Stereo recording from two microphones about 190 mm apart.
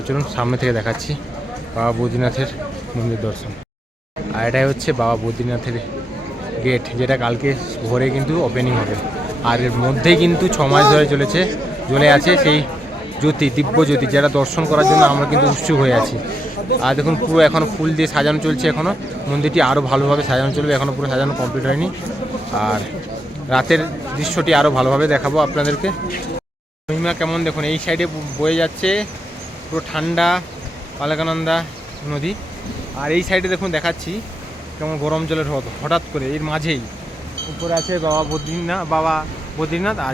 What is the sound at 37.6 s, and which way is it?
Speech, 20° right (ahead or behind).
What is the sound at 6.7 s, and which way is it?
Speech, centre (ahead or behind).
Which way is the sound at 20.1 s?
Centre (ahead or behind).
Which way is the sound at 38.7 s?
Centre (ahead or behind).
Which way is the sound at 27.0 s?
Centre (ahead or behind).